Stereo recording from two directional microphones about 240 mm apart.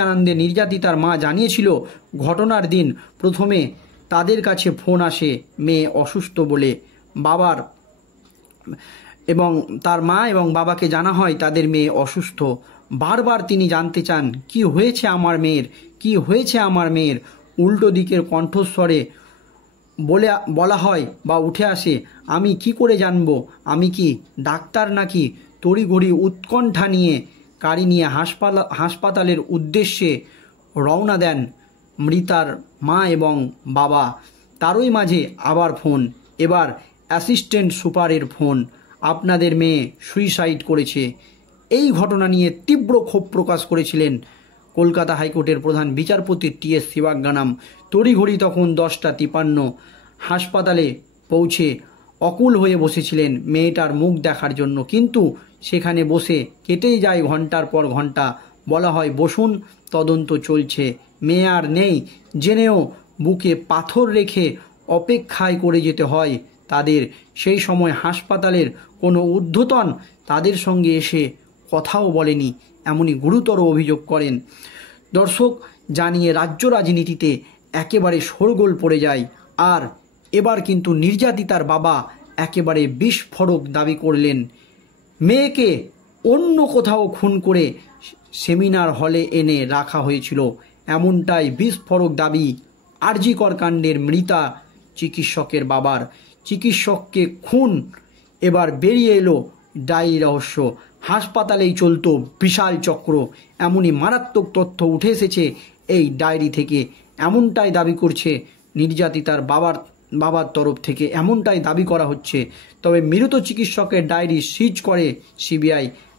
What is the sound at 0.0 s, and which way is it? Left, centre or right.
Speech, left.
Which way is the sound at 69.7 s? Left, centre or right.
Left.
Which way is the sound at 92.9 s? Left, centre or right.
Left.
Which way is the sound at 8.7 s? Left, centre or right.
Left.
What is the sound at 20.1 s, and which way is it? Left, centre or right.
Speech, left.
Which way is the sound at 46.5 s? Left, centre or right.
Left.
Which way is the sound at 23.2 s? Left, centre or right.
Left.